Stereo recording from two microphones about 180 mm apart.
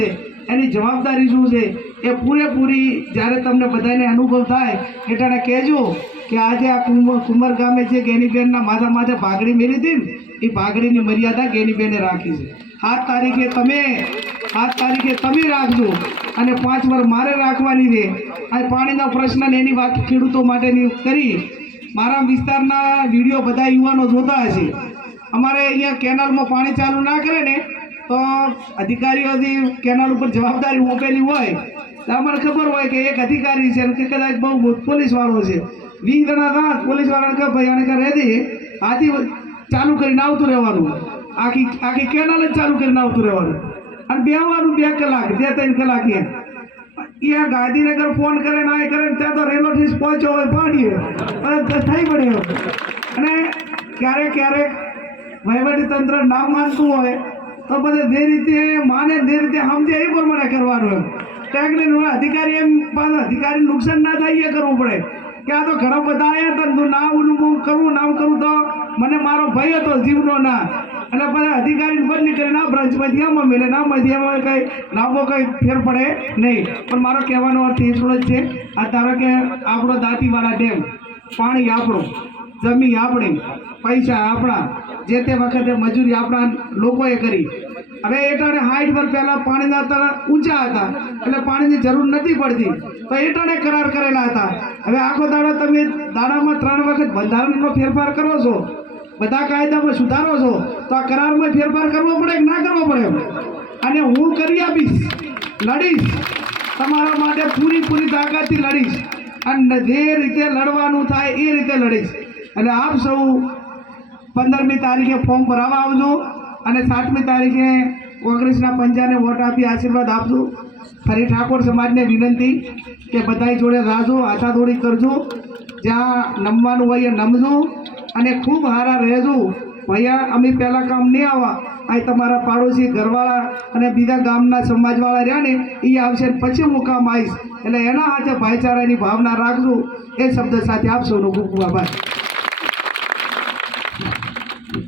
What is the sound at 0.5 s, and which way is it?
A man's voice, 55° left (ahead or behind).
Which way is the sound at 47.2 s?
60° left (ahead or behind).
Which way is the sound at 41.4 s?
60° left (ahead or behind).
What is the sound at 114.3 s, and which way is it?
A man's voice, 65° left (ahead or behind).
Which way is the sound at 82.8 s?
65° left (ahead or behind).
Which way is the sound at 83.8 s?
65° left (ahead or behind).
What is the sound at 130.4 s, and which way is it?
A man's voice, 65° left (ahead or behind).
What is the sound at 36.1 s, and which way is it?
A man's voice, 70° left (ahead or behind).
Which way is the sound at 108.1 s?
60° left (ahead or behind).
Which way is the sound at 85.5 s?
65° left (ahead or behind).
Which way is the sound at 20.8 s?
60° left (ahead or behind).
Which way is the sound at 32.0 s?
60° left (ahead or behind).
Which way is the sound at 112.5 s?
60° left (ahead or behind).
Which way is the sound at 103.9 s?
65° left (ahead or behind).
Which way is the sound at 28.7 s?
60° left (ahead or behind).